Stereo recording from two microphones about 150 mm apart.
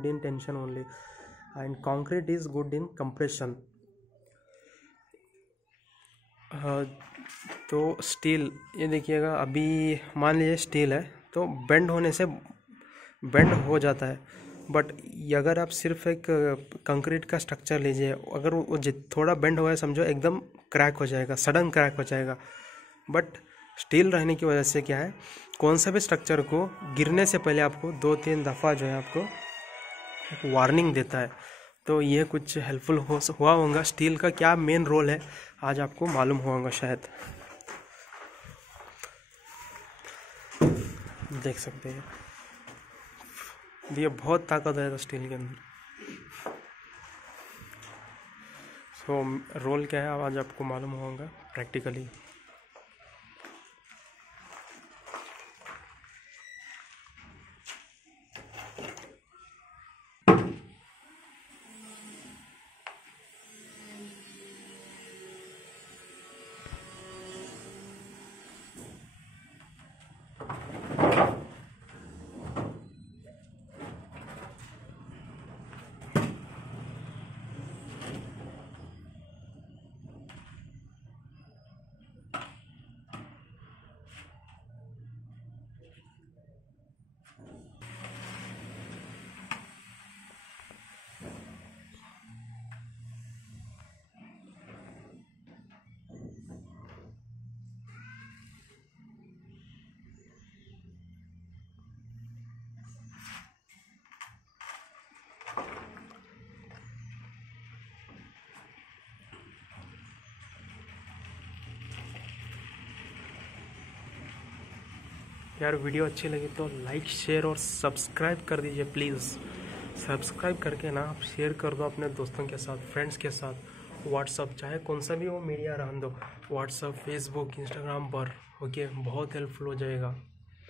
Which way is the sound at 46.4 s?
20° left (ahead or behind).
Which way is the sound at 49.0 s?
5° left (ahead or behind).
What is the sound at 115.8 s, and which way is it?
A man's voice, 5° left (ahead or behind).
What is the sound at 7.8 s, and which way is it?
Speech, centre (ahead or behind).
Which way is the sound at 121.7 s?
Centre (ahead or behind).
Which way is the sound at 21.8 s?
Centre (ahead or behind).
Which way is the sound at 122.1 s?
20° left (ahead or behind).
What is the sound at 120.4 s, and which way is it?
A man's voice, centre (ahead or behind).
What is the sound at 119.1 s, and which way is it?
Speech, 15° left (ahead or behind).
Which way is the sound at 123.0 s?
Centre (ahead or behind).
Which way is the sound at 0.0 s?
15° left (ahead or behind).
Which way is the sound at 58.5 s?
35° right (ahead or behind).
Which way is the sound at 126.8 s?
Centre (ahead or behind).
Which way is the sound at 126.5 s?
10° left (ahead or behind).